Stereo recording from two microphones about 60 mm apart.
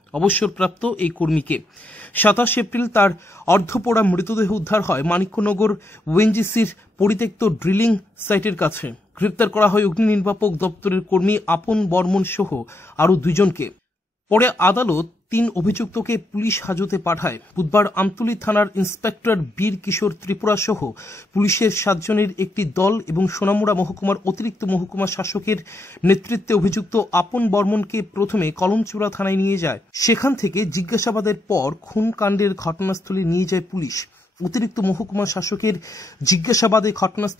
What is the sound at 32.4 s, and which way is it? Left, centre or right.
Speech, left.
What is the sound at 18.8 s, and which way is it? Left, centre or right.
Speech, left.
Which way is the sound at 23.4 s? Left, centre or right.
Left.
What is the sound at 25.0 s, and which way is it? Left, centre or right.
Speech, left.